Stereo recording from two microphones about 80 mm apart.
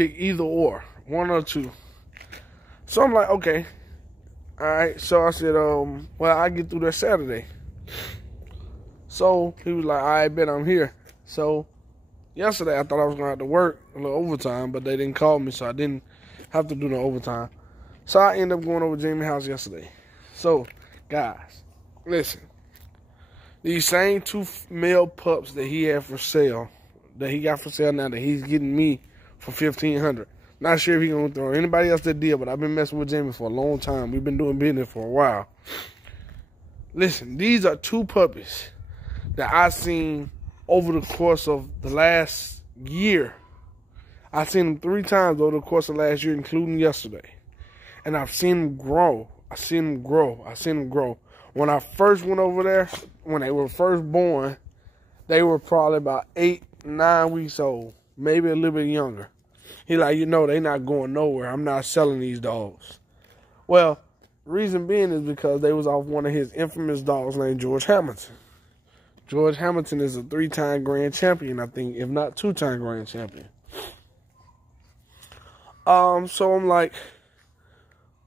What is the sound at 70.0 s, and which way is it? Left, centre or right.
Speech, left.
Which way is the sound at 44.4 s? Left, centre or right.
Left.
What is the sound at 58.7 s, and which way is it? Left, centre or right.
Speech, left.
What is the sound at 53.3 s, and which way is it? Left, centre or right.
Speech, left.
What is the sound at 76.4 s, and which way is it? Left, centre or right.
Speech, centre.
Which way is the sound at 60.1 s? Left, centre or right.
Centre.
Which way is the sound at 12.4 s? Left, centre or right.
Centre.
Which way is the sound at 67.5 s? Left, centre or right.
Left.